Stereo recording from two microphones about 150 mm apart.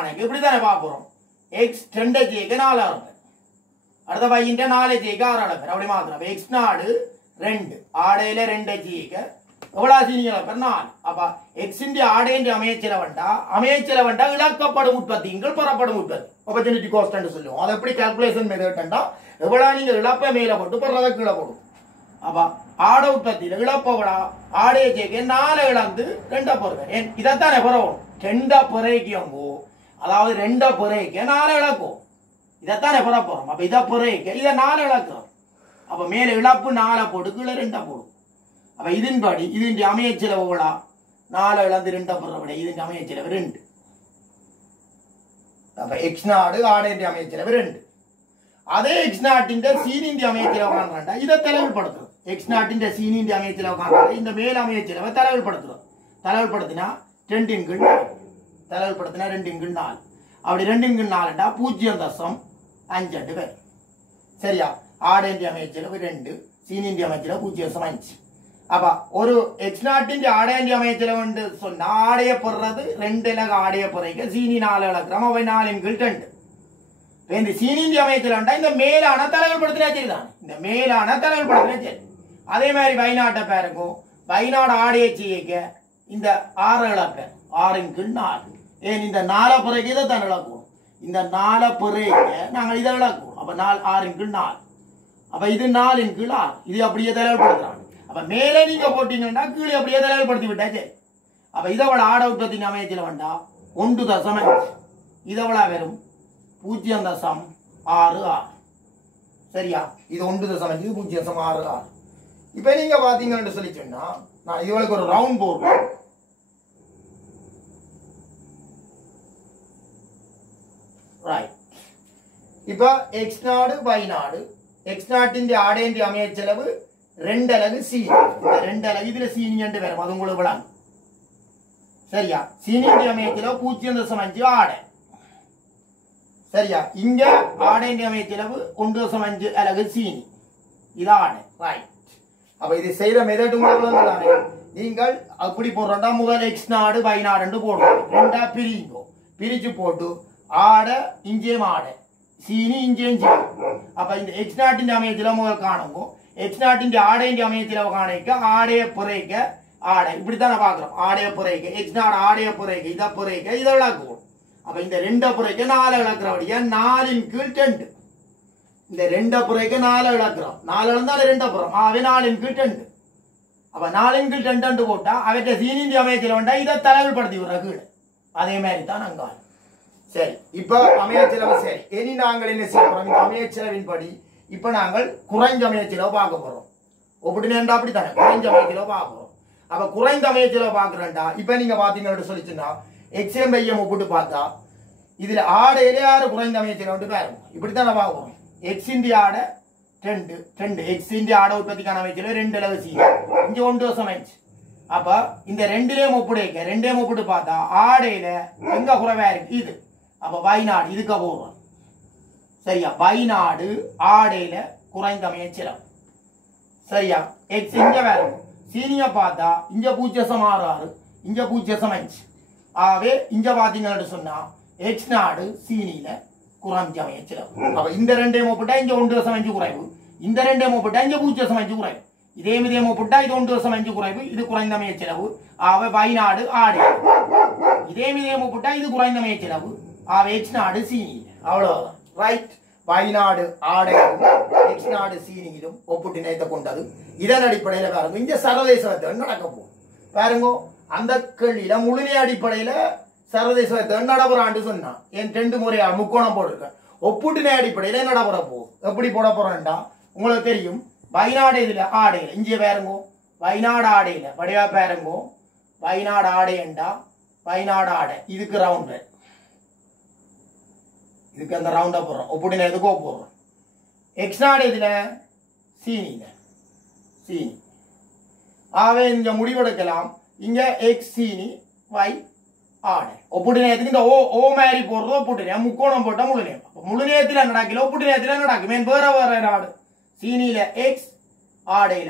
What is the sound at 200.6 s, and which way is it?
Speech, 10° right (ahead or behind).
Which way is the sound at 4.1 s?
15° right (ahead or behind).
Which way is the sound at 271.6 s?
10° right (ahead or behind).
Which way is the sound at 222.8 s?
10° right (ahead or behind).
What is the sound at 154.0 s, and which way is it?
Speech, 10° right (ahead or behind).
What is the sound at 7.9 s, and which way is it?
A man's voice, 15° right (ahead or behind).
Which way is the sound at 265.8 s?
10° right (ahead or behind).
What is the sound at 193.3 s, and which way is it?
Speech, 15° right (ahead or behind).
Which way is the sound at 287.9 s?
10° right (ahead or behind).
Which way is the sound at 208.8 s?
10° right (ahead or behind).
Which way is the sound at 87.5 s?
10° right (ahead or behind).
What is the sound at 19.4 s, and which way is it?
A man's voice, 15° right (ahead or behind).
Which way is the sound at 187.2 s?
15° right (ahead or behind).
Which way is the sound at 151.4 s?
10° right (ahead or behind).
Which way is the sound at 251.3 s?
15° right (ahead or behind).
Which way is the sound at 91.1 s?
5° right (ahead or behind).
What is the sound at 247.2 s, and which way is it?
Speech, 15° right (ahead or behind).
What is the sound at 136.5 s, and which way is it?
Speech, 10° right (ahead or behind).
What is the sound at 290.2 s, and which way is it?
A man's voice, 10° right (ahead or behind).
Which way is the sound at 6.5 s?
15° right (ahead or behind).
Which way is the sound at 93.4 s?
10° right (ahead or behind).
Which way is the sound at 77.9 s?
10° right (ahead or behind).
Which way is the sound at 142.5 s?
15° right (ahead or behind).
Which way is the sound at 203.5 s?
10° right (ahead or behind).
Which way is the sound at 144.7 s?
15° right (ahead or behind).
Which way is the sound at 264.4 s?
10° right (ahead or behind).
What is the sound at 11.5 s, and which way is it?
A man's voice, 10° right (ahead or behind).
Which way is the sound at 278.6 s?
5° right (ahead or behind).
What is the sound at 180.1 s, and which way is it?
Speech, 20° right (ahead or behind).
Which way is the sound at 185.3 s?
15° right (ahead or behind).